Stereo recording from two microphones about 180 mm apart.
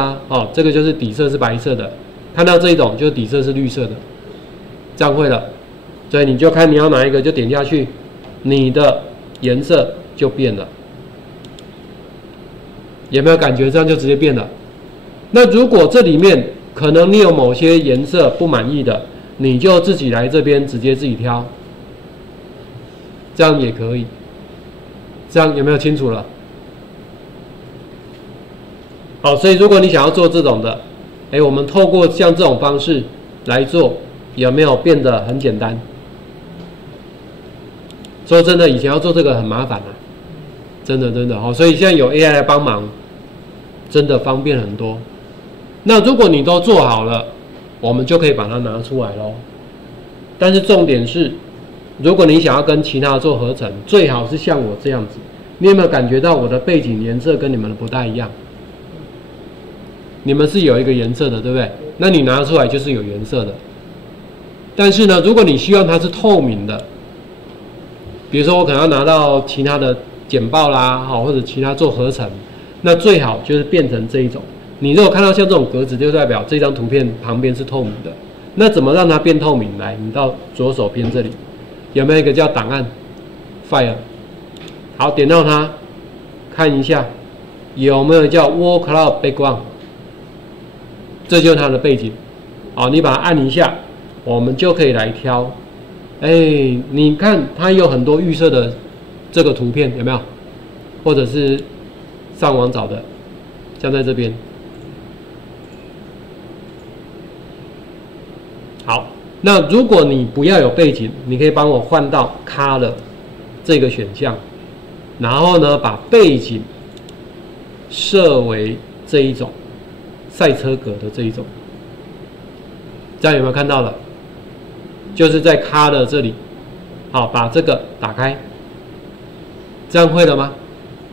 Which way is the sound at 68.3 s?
20° right (ahead or behind).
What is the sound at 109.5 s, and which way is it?
Speech, 25° right (ahead or behind).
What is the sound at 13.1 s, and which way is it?
Speech, 20° right (ahead or behind).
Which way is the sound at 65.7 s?
20° right (ahead or behind).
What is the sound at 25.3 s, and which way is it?
A man's voice, 25° right (ahead or behind).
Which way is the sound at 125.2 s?
20° right (ahead or behind).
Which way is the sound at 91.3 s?
20° right (ahead or behind).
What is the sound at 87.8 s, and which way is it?
Speech, 20° right (ahead or behind).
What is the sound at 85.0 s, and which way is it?
Speech, 25° right (ahead or behind).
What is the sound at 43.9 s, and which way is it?
Speech, 25° right (ahead or behind).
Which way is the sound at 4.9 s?
25° right (ahead or behind).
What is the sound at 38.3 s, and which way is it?
A man's voice, 25° right (ahead or behind).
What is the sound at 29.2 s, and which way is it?
A man's voice, 25° right (ahead or behind).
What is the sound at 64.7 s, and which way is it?
Speech, 20° right (ahead or behind).